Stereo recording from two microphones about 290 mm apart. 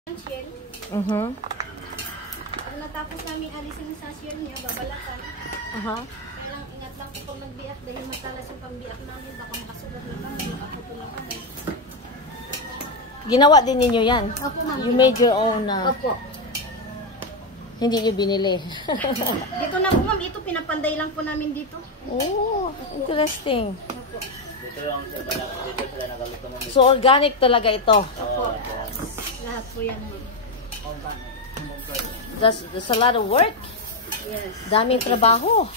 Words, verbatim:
shell. Uh-huh. Pag natapos namin alisin sa shell niya, babalatan. Uh-huh. Kaya lang, ingat lang po pag magbiak dahil matalas yung pambiak namin. Baka makasulat na kami, baka pulang kami. Ginawa din ninyo yan? Opo, ma'am. You made your own. Uh, Opo. Hindi nyo binili. Dito na po, ma'am. Ito, pinapanday lang po namin dito. Oh, interesting. Opo. Dito lang sila, dito sila nagaluto mo. So, organic talaga ito? Opo. Lahat po yan, ma'am. That's, that's a lot of work. Yes. Daming trabaho.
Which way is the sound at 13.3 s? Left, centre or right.
Centre.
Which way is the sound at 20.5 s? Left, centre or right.
Centre.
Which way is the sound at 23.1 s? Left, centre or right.
Centre.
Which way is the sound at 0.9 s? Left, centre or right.
Centre.